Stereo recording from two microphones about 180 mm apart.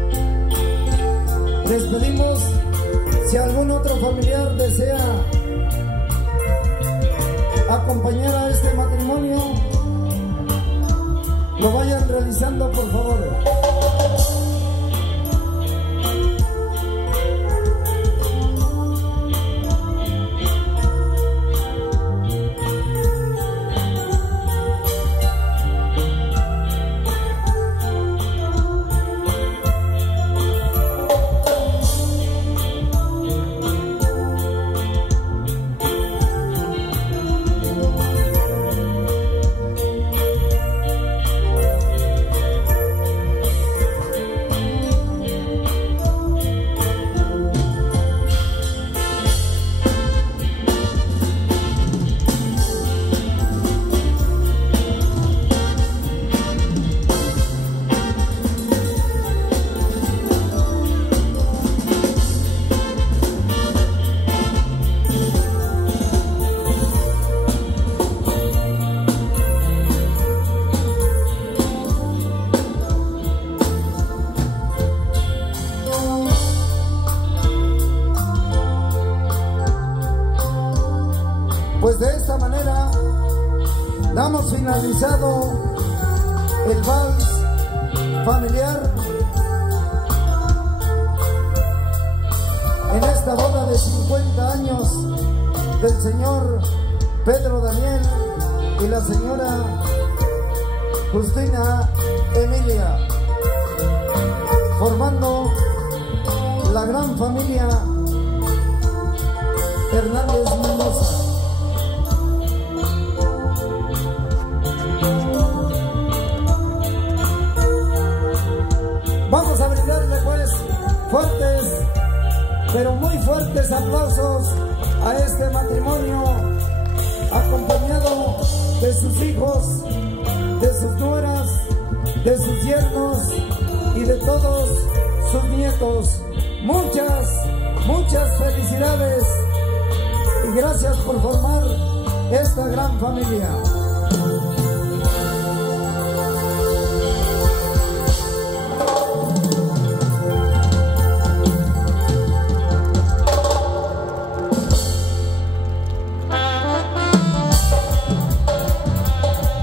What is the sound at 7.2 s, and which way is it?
Music, 45° left (ahead or behind).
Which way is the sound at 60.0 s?
45° left (ahead or behind).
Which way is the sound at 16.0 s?
40° left (ahead or behind).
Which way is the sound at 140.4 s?
35° left (ahead or behind).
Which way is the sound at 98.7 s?
25° left (ahead or behind).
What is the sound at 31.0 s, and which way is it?
Music, 40° left (ahead or behind).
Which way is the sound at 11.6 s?
40° left (ahead or behind).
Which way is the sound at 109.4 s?
25° left (ahead or behind).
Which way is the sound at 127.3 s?
35° left (ahead or behind).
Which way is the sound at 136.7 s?
35° left (ahead or behind).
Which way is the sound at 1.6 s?
45° left (ahead or behind).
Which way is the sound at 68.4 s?
30° left (ahead or behind).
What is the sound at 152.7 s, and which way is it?
Music, 30° left (ahead or behind).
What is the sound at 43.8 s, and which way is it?
Music, 40° left (ahead or behind).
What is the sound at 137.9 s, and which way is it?
Music, 35° left (ahead or behind).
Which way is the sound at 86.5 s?
25° left (ahead or behind).